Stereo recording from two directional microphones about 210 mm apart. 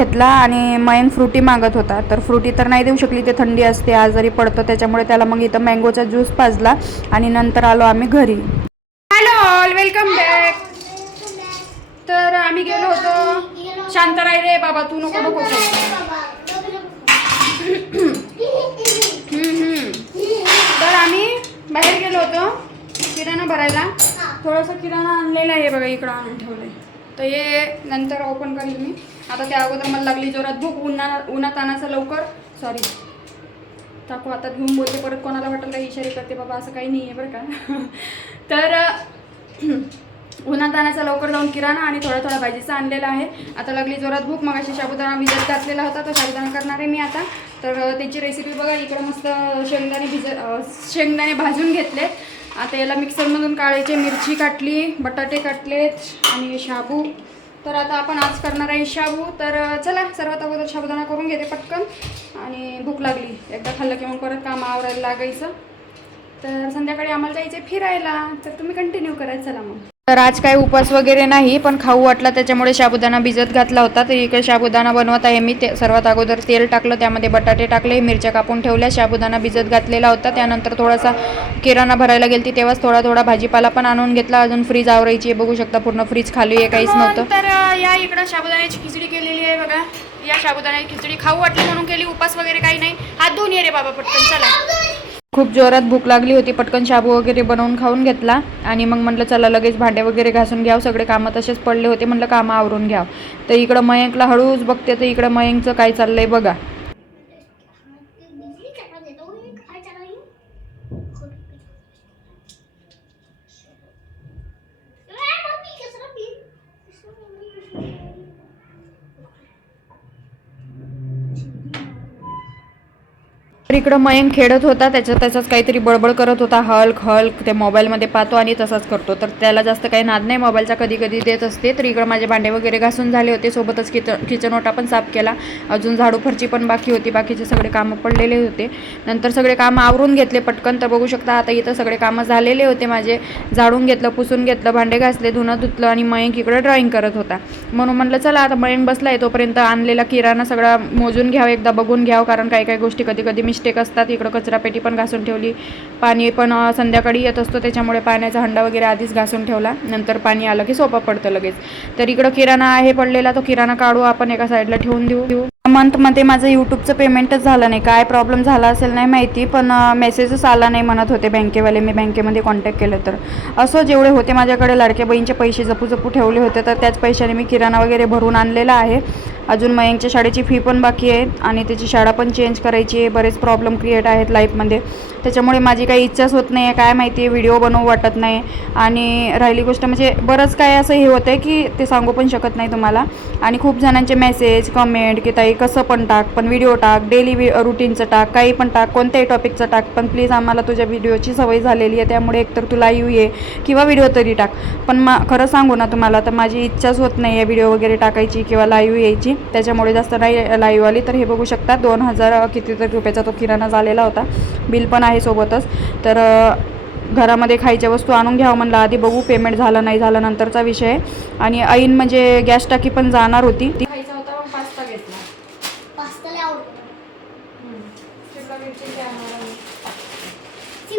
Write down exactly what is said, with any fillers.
घेतला आणि मयंक फ्रुटी मागत होता, तर फ्रुटी तर नाही देऊ शकली, ते थंडी असते, आजारी पडतं, त्याच्यामुळे त्याला मग इथं मँगोचा ज्यूस पाजला आणि नंतर आलो आम्ही घरी. Hello all, welcome back. तर आम्ही गेलो होतो, शांत राय रे बाबा, तू नको नको तर आम्ही बाहेर गेलो होतो किराणा भरायला. थोडंसं किराणा आणलेला आहे बघा, इकडं आणून ठेवलं आहे, तर हे नंतर ओपन करेल मी. आता त्या अगोदर मला लागली जोरात भूक, उन्हा उन्हात आणायचं लवकर. सॉरी टाकू हातात घेऊन बोलते, परत कोणाला वाटेल काही इशारे करते, बाबा असं काही नाही आहे बरं का. तर उन्हात आणायचा लवकर जाऊन किराणा आणि थोडा थोडा भाजीचा आणलेला आहे. आता लागली जोरात भूक. मग अशी साबुदाणा भिजत घातलेला होता, तर साबुदाणा करणार आहे मी आता. तर त्याची रेसिपी बघा, इकडं मस्त शेंगदाणे भिजत शेंगदाणे भाजून घेतले. आता याला मिक्सरमधून काढायचे, मिरची काटली, बटाटे काटलेत आणि शाबू. तर आता आपण आज करणार आहे शाबू. तर चला सर्वात अगोदर साबुदाणा करून घेते पटकन, आणि भूक लागली, एकदा खाल्लं की मग परत काम आवरायला लागायचं. तर संध्याकाळी आम्हाला जायचं फिरायला, तर तुम्ही कंटिन्यू करायचं. चला मग. तर आज काय उपवास वगैरे नाही, पण खाऊ वाटला त्याच्यामुळे साबुदाणा भिजत घातला होता. तर इकडे साबुदाणा बनवत आहे मी. ते सर्वात अगोदर तेल टाकलं, त्यामध्ये बटाटे टाकले, मिरच्या कापून ठेवल्या, साबुदाणा भिजत घातलेला होता. त्यानंतर थोडासा किराणा भरायला गेलती तेव्हाच थोडा थोडा भाजीपाला पण आणून घेतला. अजून फ्रीज आवरायची, बघू शकता पूर्ण फ्रीज खाली आहे, काहीच नव्हतं. तर या इकडं साबुदाण्याची खिचडी केलेली आहे बघा. या साबुदाण्याची खिचडी खाऊ वाटली म्हणून केली, उपास वगैरे काही नाही. हात धुवून ये रे बाबा पटकन. चला, खूप जोरात भूक लागली होती, पटकन शाबू वगैरे बनवून खाऊन घेतला आणि मग म्हटलं चला लगेच भांडे वगैरे घासून घ्यावं, सगळे कामं तसेच पडले होते, म्हटलं कामं आवरून घ्यावं. तर इकडं मयंकला हळूच बघते, तर इकडं मयंकचं काय चाललंय बघा. तर इकडं मयंक खेळत होता, त्याच्यात त्याचाच काहीतरी बडबड करत होता, हल्क हल्क ते मोबाईलमध्ये पाहतो आणि तसाच करतो. तर त्याला जास्त काही नाद नाही मोबाईलचा, कधी कधी देत असते. तर इकडं माझे भांडे वगैरे घासून झाले होते, सोबतच किच किचन ओटा पण साफ केला. अजून झाडू फरची पण बाकी होती, बाकीचे सगळे कामं पडलेले होते. नंतर सगळे कामं आवरून घेतले पटकन. तर बघू शकता आता इथं सगळे कामं झालेले होते माझे. झाडून घेतलं, पुसून घेतलं, भांडे घासले, धुणं धुतलं आणि मयंक इकडं ड्रॉइंग करत होता. म्हणून म्हटलं चला आता मयंक बसलाय तोपर्यंत आणलेला किराणा सगळा मोजून घ्यावं, एकदा बघून घ्यावं, कारण काही काही गोष्टी कधी कधी मिस्टेक असतात. इकडं कचरापेटी पण घासून ठेवली, पाणी पण संध्याकाळी येत असतो त्याच्यामुळे पाण्याचा हंडा वगैरे आधीच घासून ठेवला, नंतर पाणी आलं की सोपं पडतं लगेच. तर इकडं किराणा आहे पडलेला, तो किराणा काढू आपण, एका साईडला ठेवून देऊ देऊ मंथमध्ये माझं यूट्यूबचं पेमेंटच झालं नाही, काय प्रॉब्लेम झाला असेल नाही माहिती, पण मेसेजच आला नाही म्हणत होते बँकेवाले. मी बँकेमध्ये कॉन्टॅक्ट केलं तर असं जेवढे होते माझ्याकडे लाडक्या बहीणचे पैसे जपू जपू ठेवले होते, तर त्याच पैशाने मी किराणा वगैरे भरून आणलेला आहे. अजून मयंकच्या शाळेची फी पण बाकी आहे आणि त्याची शाळा पण चेंज करायची आहे. बरेच प्रॉब्लेम क्रिएट आहेत लाईफमध्ये, त्याच्यामुळे माझी काही इच्छाच होत नाही आहे, काय माहिती व्हिडिओ बनवू वाटत नाही. आणि राहिली गोष्ट म्हणजे बरंच काय असं हे होतं आहे की ते सांगू पण शकत नाही तुम्हाला. आणि खूप जणांचे मेसेज कमेंट की ताई कसं पण टाक, पण व्हिडिओ टाक, डेली रुटीनचं टाक, काही पण टाक, कोणत्याही टॉपिकचं टाक, पण प्लीज आम्हाला तुझ्या व्हिडिओची सवय झालेली आहे, त्यामुळे एकतर तू लाईव्ह ये किंवा व्हिडिओ तरी टाक. पण मा खरं सांगू ना तुम्हाला, तर माझी इच्छाच होत नाही आहे व्हिडिओ वगैरे टाकायची किंवा लाईव्ह यायची, त्याच्यामुळे जास्त नाही लाईव्ह आली. तर हे बघू शकता दोन हजार कितीतरी रुपयाचा तो किराणा झालेला होता, बिल पण आहे सोबतच. तर घरामध्ये खायच्या वस्तू आणून घ्यावं म्हणलं, आधी बघू पेमेंट झालं नाही झालं नंतरचा विषय. आणि ऐन म्हणजे गॅस टाकी पण जाणार होती, ती खायचा होता, पास्ता घेतला. पास्ता लय आवडतो. शिमला मिरची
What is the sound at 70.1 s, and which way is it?
A woman's voice, centre (ahead or behind).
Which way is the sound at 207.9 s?
5° right (ahead or behind).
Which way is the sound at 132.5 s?
Centre (ahead or behind).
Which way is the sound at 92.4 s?
Centre (ahead or behind).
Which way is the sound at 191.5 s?
5° right (ahead or behind).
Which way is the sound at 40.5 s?
5° left (ahead or behind).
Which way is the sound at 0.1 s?
5° right (ahead or behind).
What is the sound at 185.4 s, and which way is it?
A woman's voice, 5° left (ahead or behind).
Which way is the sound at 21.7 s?
5° left (ahead or behind).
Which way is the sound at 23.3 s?
Centre (ahead or behind).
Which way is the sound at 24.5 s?
15° left (ahead or behind).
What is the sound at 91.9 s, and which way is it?
A woman's voice, centre (ahead or behind).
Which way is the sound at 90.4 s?
5° left (ahead or behind).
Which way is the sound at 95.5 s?
10° right (ahead or behind).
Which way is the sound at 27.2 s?
Centre (ahead or behind).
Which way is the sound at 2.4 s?
10° right (ahead or behind).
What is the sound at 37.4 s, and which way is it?
A woman's voice, 10° left (ahead or behind).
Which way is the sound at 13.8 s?
Centre (ahead or behind).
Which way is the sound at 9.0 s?
Centre (ahead or behind).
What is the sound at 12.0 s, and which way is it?
A woman's voice, 5° left (ahead or behind).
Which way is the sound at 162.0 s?
Centre (ahead or behind).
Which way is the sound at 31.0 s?
5° left (ahead or behind).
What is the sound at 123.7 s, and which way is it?
A woman's voice, 5° right (ahead or behind).